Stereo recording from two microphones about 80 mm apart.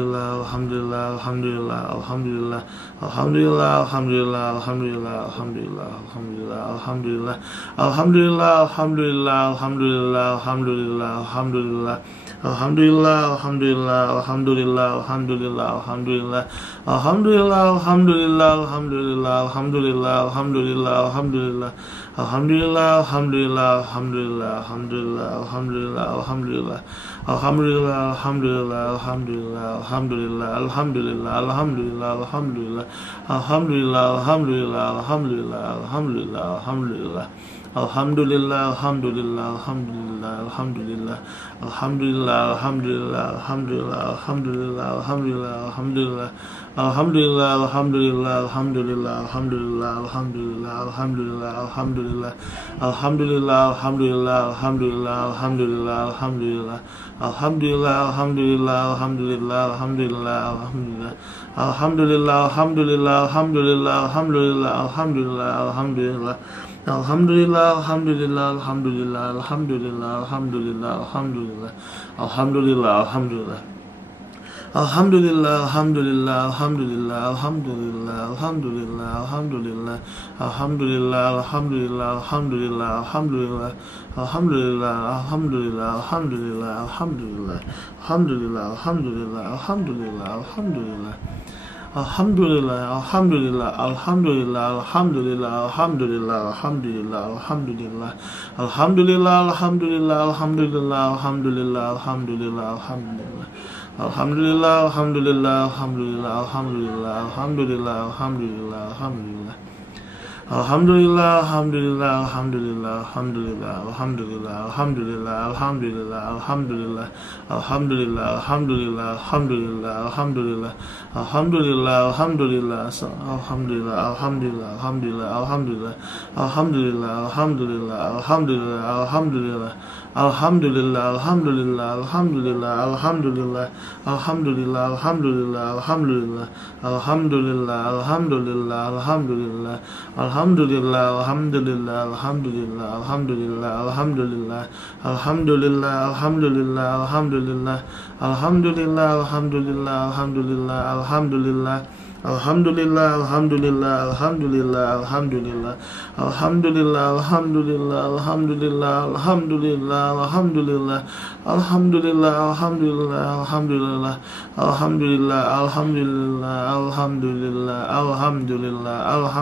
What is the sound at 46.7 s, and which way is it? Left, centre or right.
Speech, centre.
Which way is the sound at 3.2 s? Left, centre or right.
Centre.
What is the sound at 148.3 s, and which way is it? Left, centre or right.
Speech, centre.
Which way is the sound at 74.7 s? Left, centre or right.
Centre.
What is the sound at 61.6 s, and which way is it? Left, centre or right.
Speech, centre.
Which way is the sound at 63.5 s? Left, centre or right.
Centre.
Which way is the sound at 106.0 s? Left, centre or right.
Centre.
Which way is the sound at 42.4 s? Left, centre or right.
Centre.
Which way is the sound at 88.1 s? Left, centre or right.
Centre.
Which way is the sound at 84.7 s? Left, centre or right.
Centre.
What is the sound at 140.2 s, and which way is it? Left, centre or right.
A man's voice, centre.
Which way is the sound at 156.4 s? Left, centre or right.
Centre.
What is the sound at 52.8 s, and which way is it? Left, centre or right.
Speech, centre.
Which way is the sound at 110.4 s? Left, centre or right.
Centre.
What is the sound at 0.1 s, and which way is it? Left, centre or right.
Speech, centre.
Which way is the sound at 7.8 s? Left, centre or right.
Centre.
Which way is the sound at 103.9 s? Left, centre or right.
Centre.